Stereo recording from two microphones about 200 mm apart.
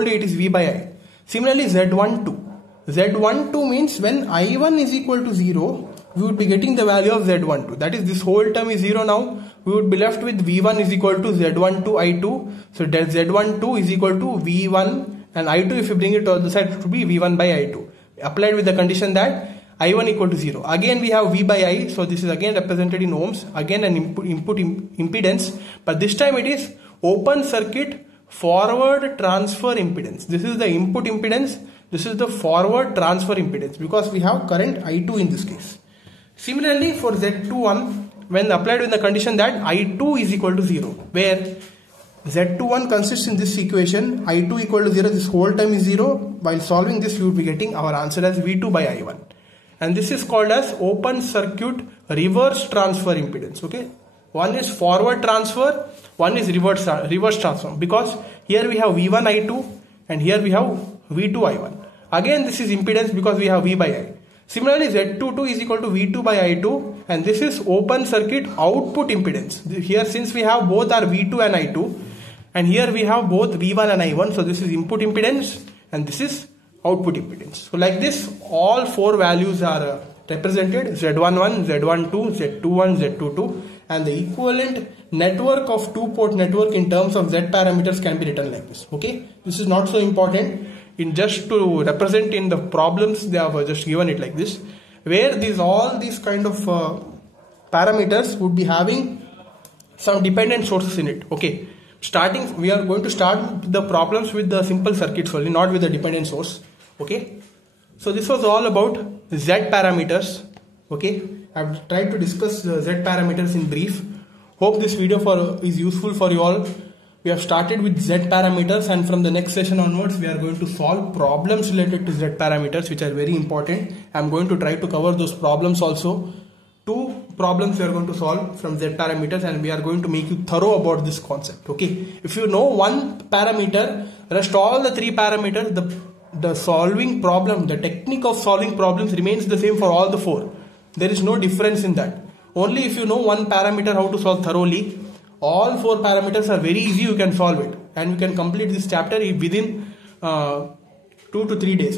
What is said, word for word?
it is V by I. Similarly Z one two. Z one two means when I one is equal to zero, we would be getting the value of Z one two. That is, this whole term is zero now. We would be left with V one is equal to Z one two I two. So that Z one two is equal to V one, and I two, if you bring it to the other side, it would be V one by I two. Applied with the condition that I one equal to zero. Again we have V by I. So this is again represented in ohms. Again an input, input impedance. But this time it is open circuit forward transfer impedance. This is the input impedance. This is the forward transfer impedance, because we have current I two in this case. Similarly for Z twenty-one, when applied with the condition that I two is equal to zero, where Z twenty-one consists in this equation, I two equal to zero, this whole term is zero. While solving this, we would be getting our answer as V two by I one. And this is called as open circuit reverse transfer impedance. Okay, one is forward transfer, one is reverse, reverse transfer, because here we have V one I two and here we have V two I one. Again this is impedance because we have V by I. Similarly Z twenty-two is equal to V two by I two, and this is open circuit output impedance. Here since we have both are V two and I two, and here we have both V one and I one, so this is input impedance and this is output impedance. So like this, all four values are uh, represented: Z eleven, Z twelve, Z twenty-one, Z twenty-two, and the equivalent network of two port network in terms of Z parameters can be written like this. Okay, this is not so important. In just to represent in the problems, they have just given it like this, where these all these kind of uh, parameters would be having some dependent sources in it. Okay, starting we are going to start the problems with the simple circuits only, not with the dependent source. Okay, so this was all about Z parameters. Okay, I have tried to discuss the Z parameters in brief. Hope this video for is useful for you all. We have started with Z parameters, and from the next session onwards we are going to solve problems related to Z parameters, which are very important. I am going to try to cover those problems also. Two problems we are going to solve from Z parameters, and we are going to make you thorough about this concept. Okay, if you know one parameter, rest all the three parameters, the, the solving problem, the technique of solving problems remains the same for all the four. There is no difference in that. Only if you know one parameter how to solve thoroughly, all four parameters are very easy, you can solve it, and you can complete this chapter within uh, two to three days.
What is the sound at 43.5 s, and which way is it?
A man's voice, 20° left (ahead or behind).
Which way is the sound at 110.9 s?
15° left (ahead or behind).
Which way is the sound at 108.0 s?
15° left (ahead or behind).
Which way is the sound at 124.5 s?
15° left (ahead or behind).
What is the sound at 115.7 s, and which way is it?
A man's voice, 15° left (ahead or behind).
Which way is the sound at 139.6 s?
15° left (ahead or behind).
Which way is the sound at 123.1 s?
15° right (ahead or behind).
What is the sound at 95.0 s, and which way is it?
A man's voice, 10° left (ahead or behind).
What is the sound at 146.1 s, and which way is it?
A man's voice, 15° left (ahead or behind).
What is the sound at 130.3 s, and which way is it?
A man's voice, 15° left (ahead or behind).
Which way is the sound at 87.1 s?
30° left (ahead or behind).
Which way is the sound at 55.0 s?
Centre (ahead or behind).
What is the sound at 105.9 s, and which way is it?
A man's voice, 30° left (ahead or behind).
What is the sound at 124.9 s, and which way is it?
Speech, 30° left (ahead or behind).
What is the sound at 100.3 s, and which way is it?
A man's voice, 15° left (ahead or behind).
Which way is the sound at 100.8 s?
Centre (ahead or behind).